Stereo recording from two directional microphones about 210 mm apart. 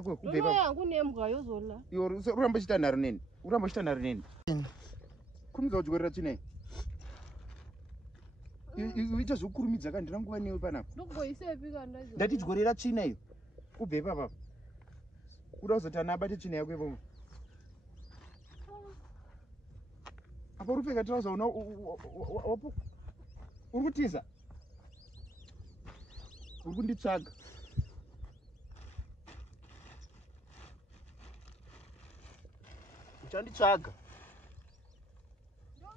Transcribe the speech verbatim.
Kubeka kunembwa yozola. Yo uramba chita naro nini? Uramba chita naro nini? Kumza ujwerera chine. Iwita zokurumidza kandi ranguva newe panapa. Ndokuboise pika ndazo. Ndati jwerera china iyo. Kubve papa. Kuda uzotana abate china yako ipo. Apa urupfeka trouser una wapo. Urukutiza. Urukunditsvaga. Uchanditsvaga.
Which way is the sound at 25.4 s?
5° left (ahead or behind).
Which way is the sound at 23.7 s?
50° left (ahead or behind).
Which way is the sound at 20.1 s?
5° left (ahead or behind).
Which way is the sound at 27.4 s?
15° left (ahead or behind).